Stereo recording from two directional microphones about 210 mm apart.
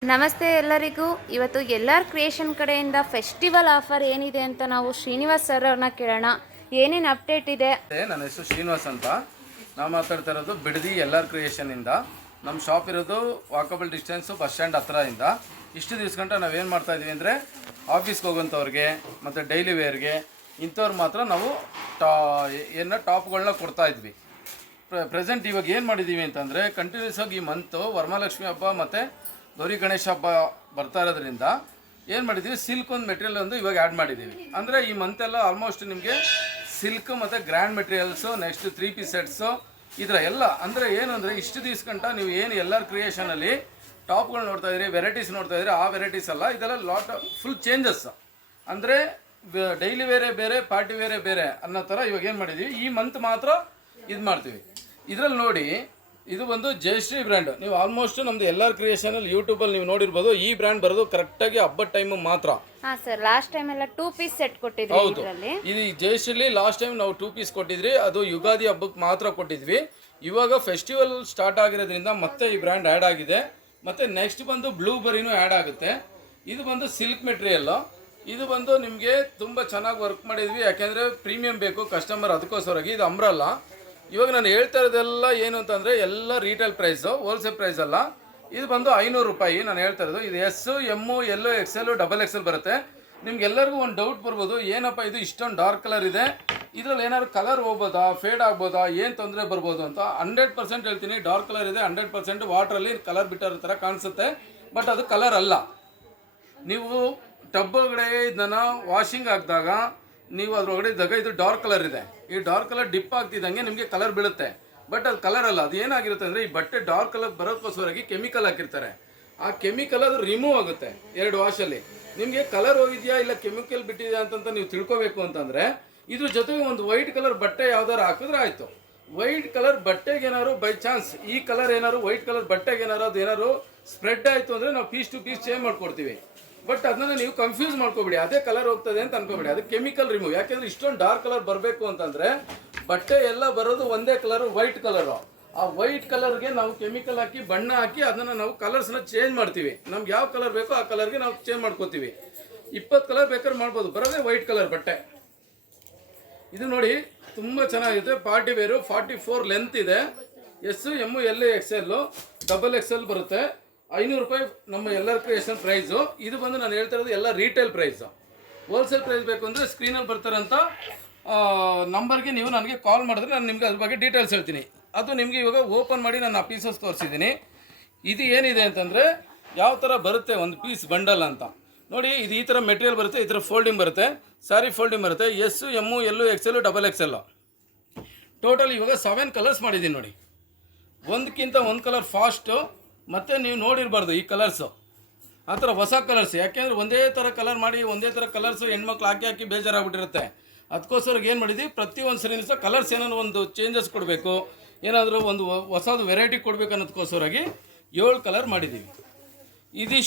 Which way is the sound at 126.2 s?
20° left (ahead or behind).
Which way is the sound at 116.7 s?
15° left (ahead or behind).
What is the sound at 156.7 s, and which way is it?
Speech, 20° left (ahead or behind).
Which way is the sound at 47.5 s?
15° left (ahead or behind).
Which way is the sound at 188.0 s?
40° left (ahead or behind).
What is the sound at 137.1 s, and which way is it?
Speech, 15° left (ahead or behind).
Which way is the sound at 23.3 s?
15° left (ahead or behind).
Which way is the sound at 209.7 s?
30° left (ahead or behind).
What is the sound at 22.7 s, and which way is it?
A woman's voice, 15° left (ahead or behind).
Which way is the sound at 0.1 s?
Centre (ahead or behind).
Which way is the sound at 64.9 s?
30° left (ahead or behind).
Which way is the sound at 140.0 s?
15° left (ahead or behind).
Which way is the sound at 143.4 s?
15° left (ahead or behind).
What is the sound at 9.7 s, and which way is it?
A woman's voice, 10° left (ahead or behind).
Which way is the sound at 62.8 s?
10° left (ahead or behind).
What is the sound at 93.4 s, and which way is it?
Speech, 15° left (ahead or behind).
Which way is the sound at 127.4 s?
15° left (ahead or behind).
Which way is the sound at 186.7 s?
30° left (ahead or behind).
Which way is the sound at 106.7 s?
15° left (ahead or behind).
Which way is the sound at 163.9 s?
20° left (ahead or behind).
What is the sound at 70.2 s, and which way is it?
Speech, 25° left (ahead or behind).